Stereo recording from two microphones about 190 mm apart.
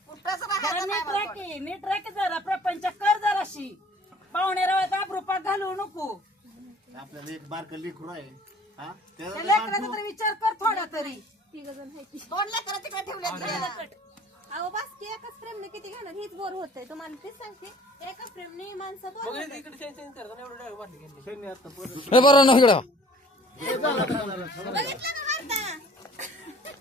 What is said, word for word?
NEET राखी NEET राखी जरा प्रपंच कर जराशी पाहुणे रावत आपरूपा घालू नको आपल्याला एक बारक लेकरू आहे हा त्या लेकराचा तरी विचार कर थोडा तरी दोन लेकरं तिकडे ठेवले अहो बस की एकाच फ्रेमने किती घेणार हीच बोर होतंय तुम्हाला तेच सांगते एका फ्रेमने माणसं बोर बरं ना इकडं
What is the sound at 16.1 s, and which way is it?
A woman's voice, 30° right (ahead or behind).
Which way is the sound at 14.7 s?
40° right (ahead or behind).